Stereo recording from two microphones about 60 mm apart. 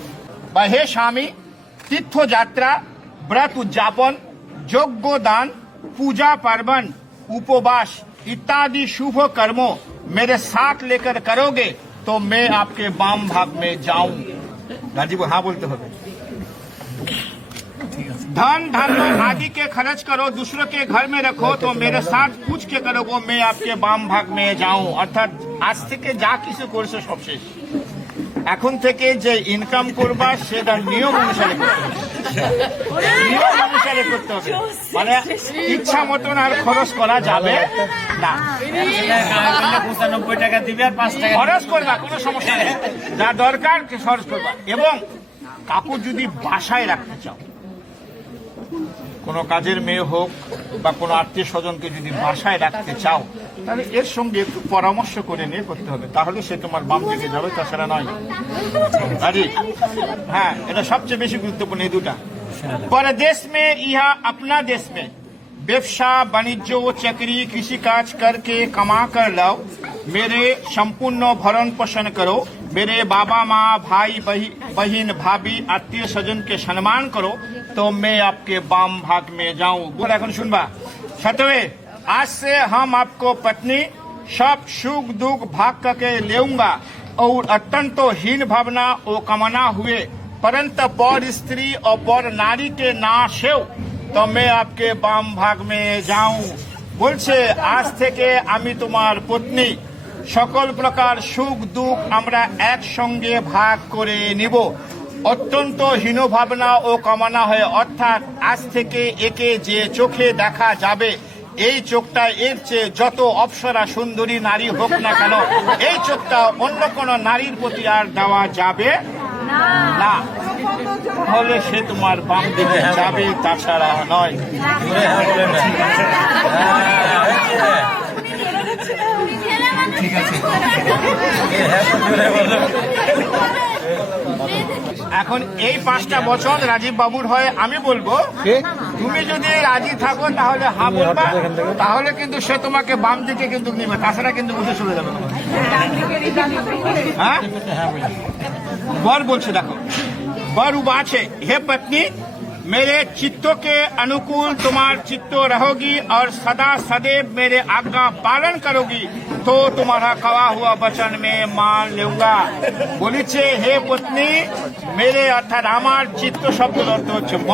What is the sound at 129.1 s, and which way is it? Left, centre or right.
Chatter, centre.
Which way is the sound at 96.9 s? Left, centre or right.
Centre.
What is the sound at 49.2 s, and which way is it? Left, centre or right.
Speech, centre.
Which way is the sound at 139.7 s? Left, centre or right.
Centre.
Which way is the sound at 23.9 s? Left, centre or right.
Centre.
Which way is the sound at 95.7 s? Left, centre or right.
Centre.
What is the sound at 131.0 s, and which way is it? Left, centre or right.
Speech, centre.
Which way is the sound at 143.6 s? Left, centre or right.
Centre.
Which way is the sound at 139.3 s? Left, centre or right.
Centre.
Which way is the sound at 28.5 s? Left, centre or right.
Centre.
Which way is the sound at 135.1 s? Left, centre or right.
Centre.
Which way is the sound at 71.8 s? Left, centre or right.
Centre.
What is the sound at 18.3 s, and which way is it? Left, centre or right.
A man's voice, centre.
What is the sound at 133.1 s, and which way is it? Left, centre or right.
Chatter, centre.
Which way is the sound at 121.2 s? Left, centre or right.
Centre.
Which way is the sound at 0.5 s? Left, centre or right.
Centre.